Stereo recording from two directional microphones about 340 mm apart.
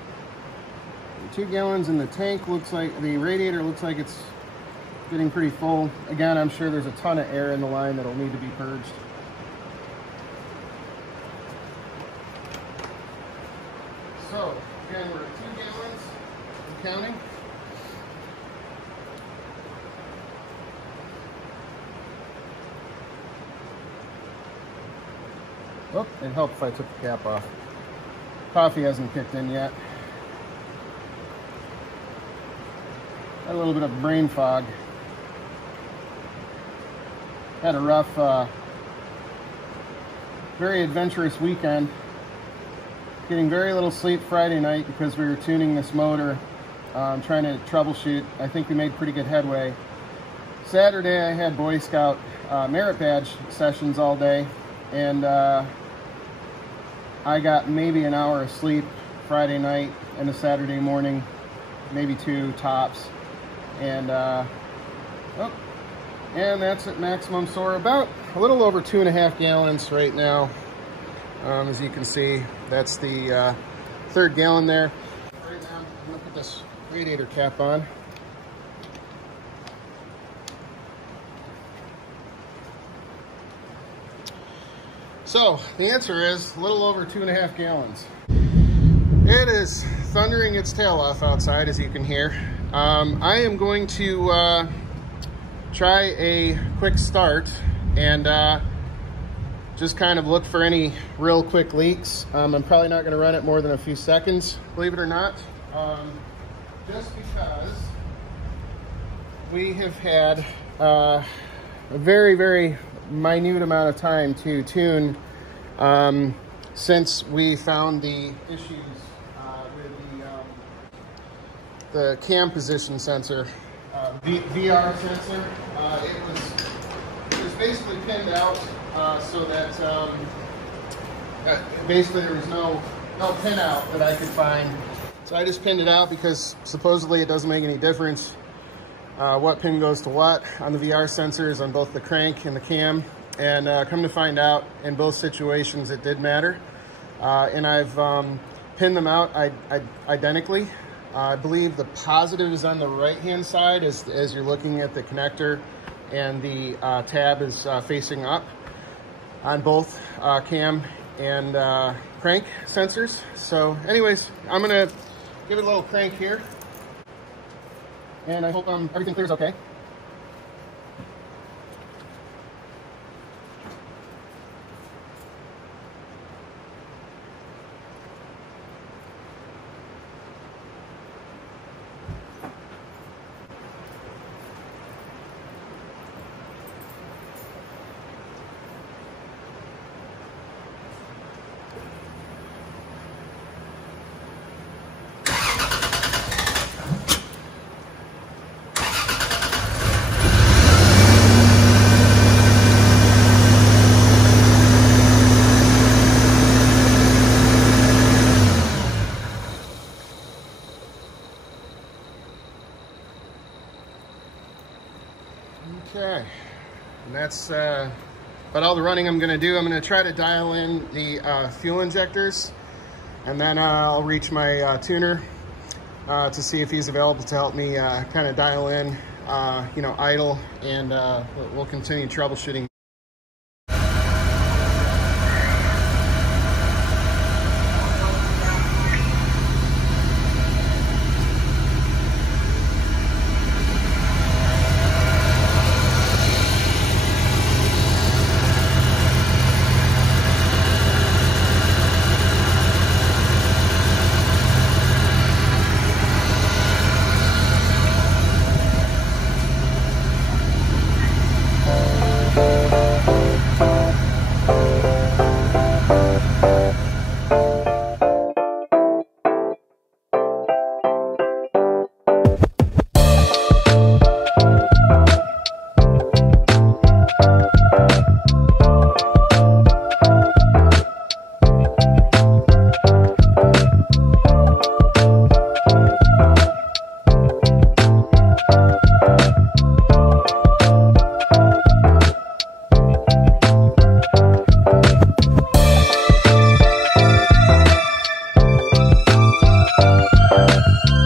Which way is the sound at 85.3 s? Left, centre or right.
Centre.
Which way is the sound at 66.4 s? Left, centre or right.
Centre.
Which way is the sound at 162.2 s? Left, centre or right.
Centre.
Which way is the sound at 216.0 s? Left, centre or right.
Centre.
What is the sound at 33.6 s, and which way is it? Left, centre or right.
Speech, centre.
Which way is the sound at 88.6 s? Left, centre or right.
Centre.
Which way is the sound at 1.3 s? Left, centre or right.
Centre.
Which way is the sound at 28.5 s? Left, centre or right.
Centre.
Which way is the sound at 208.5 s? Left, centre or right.
Centre.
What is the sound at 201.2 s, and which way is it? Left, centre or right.
Vehicle, centre.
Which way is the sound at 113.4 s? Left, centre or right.
Centre.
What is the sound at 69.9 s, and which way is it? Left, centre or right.
Speech, centre.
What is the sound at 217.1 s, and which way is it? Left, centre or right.
Speech, centre.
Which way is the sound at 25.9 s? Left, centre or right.
Centre.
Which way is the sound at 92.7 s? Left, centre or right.
Centre.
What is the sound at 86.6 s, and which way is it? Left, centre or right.
Speech, centre.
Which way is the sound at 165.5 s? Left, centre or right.
Centre.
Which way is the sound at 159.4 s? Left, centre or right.
Centre.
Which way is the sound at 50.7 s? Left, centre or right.
Centre.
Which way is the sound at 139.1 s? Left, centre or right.
Centre.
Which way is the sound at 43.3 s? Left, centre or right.
Centre.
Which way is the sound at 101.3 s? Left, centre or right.
Centre.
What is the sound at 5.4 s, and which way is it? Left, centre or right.
Speech, centre.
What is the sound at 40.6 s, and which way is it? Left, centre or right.
Speech, centre.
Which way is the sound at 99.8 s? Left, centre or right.
Centre.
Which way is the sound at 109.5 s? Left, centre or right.
Right.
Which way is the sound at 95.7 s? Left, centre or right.
Centre.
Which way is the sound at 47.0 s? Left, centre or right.
Centre.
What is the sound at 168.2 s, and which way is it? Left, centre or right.
Speech, centre.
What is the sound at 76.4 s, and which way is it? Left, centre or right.
Speech, centre.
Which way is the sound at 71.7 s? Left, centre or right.
Centre.